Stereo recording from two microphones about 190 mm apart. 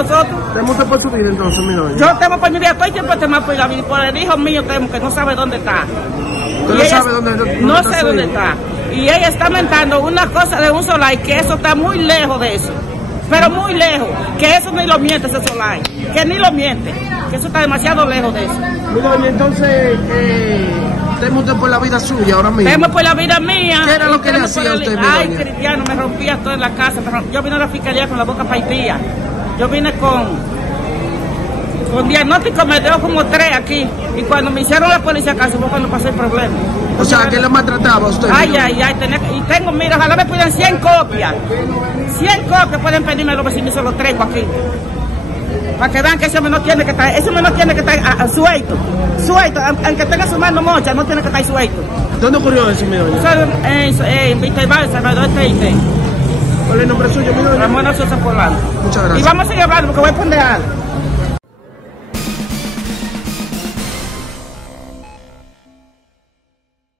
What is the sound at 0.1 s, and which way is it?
A man's voice, centre (ahead or behind).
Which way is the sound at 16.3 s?
5° right (ahead or behind).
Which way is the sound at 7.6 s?
5° right (ahead or behind).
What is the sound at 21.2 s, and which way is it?
Speech, 20° right (ahead or behind).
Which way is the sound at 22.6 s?
Centre (ahead or behind).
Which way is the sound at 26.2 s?
Centre (ahead or behind).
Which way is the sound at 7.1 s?
15° right (ahead or behind).